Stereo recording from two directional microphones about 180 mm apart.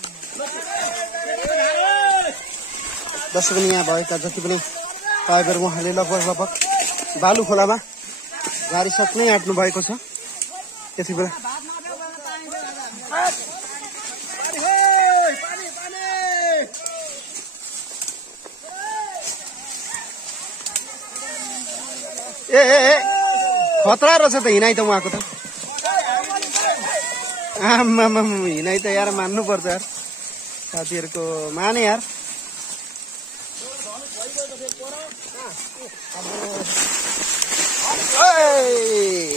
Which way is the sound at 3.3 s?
20° left (ahead or behind).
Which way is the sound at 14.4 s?
60° left (ahead or behind).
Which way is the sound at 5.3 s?
25° left (ahead or behind).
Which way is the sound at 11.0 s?
15° left (ahead or behind).